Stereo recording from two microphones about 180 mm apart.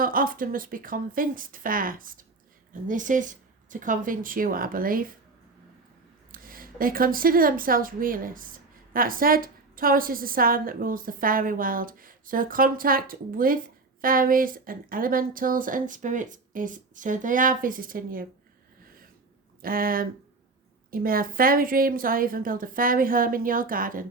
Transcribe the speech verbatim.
often must be convinced first, and this is to convince you, I believe. They consider themselves realists. That said, Taurus is the sign that rules the fairy world, so contact with fairies and elementals and spirits is, so they are visiting you. Um, you may have fairy dreams or even build a fairy home in your garden.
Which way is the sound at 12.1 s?
50° right (ahead or behind).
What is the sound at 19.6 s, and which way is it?
Speech, 55° right (ahead or behind).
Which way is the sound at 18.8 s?
55° right (ahead or behind).